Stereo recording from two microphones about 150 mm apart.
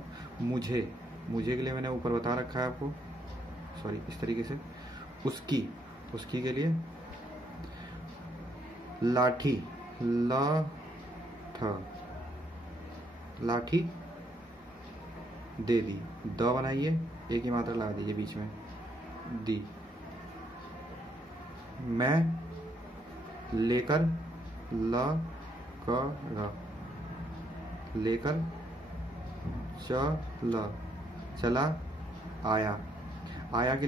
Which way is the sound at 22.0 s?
30° right (ahead or behind).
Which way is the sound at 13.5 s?
30° right (ahead or behind).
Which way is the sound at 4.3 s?
30° right (ahead or behind).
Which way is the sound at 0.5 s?
25° right (ahead or behind).